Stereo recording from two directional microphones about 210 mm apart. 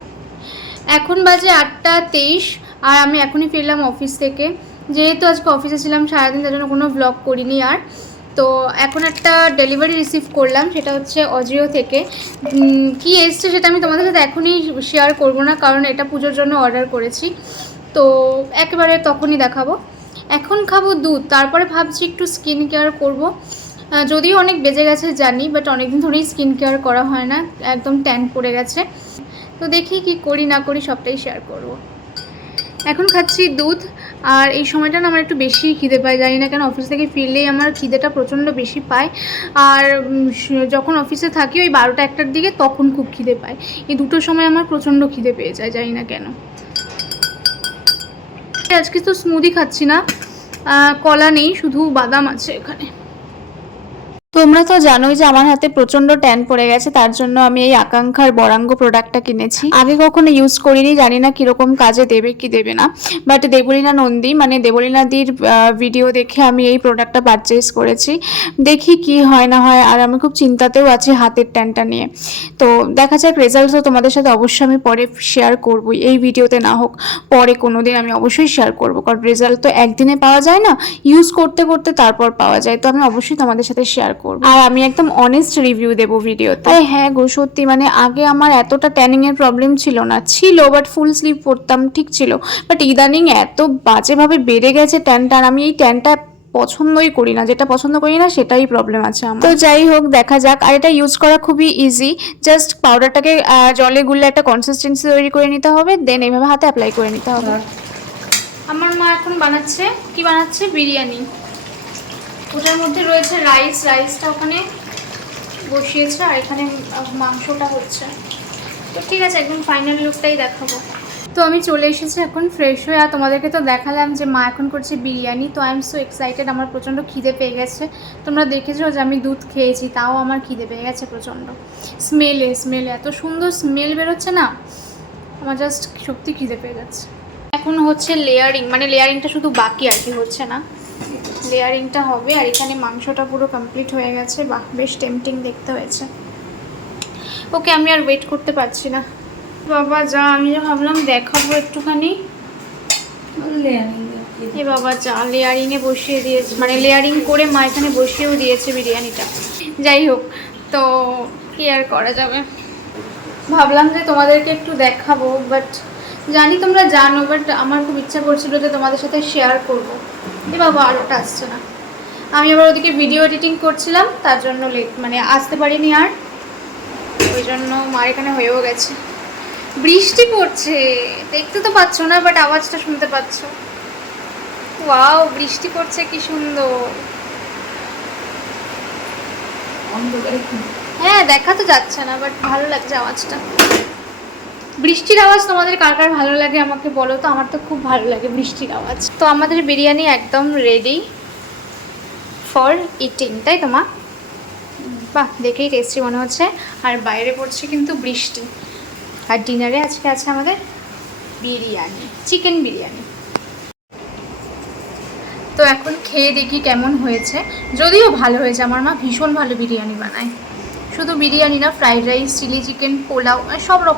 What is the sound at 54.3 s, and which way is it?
Speech, 35° left (ahead or behind).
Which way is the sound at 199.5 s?
Centre (ahead or behind).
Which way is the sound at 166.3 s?
15° right (ahead or behind).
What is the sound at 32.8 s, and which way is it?
A woman's voice, 15° right (ahead or behind).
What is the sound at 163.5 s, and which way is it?
A woman's voice, 15° right (ahead or behind).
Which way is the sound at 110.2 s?
10° right (ahead or behind).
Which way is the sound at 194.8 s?
20° right (ahead or behind).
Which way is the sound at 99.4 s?
40° left (ahead or behind).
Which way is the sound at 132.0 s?
20° right (ahead or behind).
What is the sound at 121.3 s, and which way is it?
A woman's voice, 15° right (ahead or behind).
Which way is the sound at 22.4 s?
20° right (ahead or behind).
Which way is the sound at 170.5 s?
15° right (ahead or behind).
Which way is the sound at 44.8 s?
15° right (ahead or behind).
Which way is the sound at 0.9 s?
20° right (ahead or behind).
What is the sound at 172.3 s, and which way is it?
A woman's voice, 15° right (ahead or behind).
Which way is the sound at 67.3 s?
35° left (ahead or behind).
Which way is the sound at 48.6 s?
15° right (ahead or behind).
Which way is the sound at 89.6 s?
25° left (ahead or behind).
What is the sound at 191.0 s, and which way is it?
A woman's voice, 15° right (ahead or behind).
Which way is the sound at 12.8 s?
20° right (ahead or behind).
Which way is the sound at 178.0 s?
15° right (ahead or behind).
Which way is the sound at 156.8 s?
10° right (ahead or behind).